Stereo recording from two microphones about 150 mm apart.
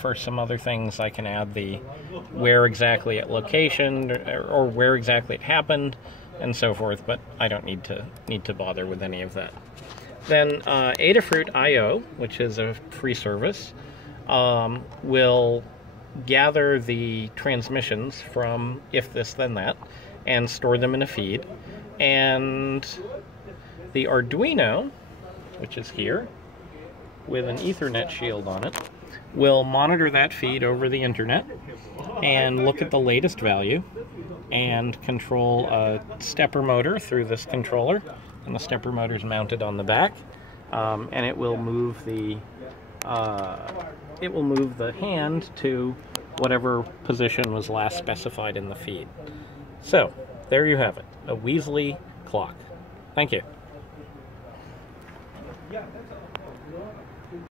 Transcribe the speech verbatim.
For some other things, I can add the where exactly at location or, or where exactly it happened and so forth, but I don't need to need to bother with any of that. Then uh, Adafruit dot i o, which is a free service, um, will gather the transmissions from if this then that and store them in a feed. And the Arduino, which is here with an Ethernet shield on it, will monitor that feed over the internet and look at the latest value and control a stepper motor through this controller, and the stepper motor is mounted on the back, um, and it will move the uh, it will move the hand to whatever position was last specified in the feed. So there you have it, a Weasley clock. Thank you.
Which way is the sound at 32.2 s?
65° left (ahead or behind).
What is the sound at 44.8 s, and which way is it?
Speech, 25° left (ahead or behind).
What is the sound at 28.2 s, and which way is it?
Speech, 30° left (ahead or behind).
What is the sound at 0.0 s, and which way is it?
Speech, 55° left (ahead or behind).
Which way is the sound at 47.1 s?
40° left (ahead or behind).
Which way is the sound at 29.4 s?
90° left.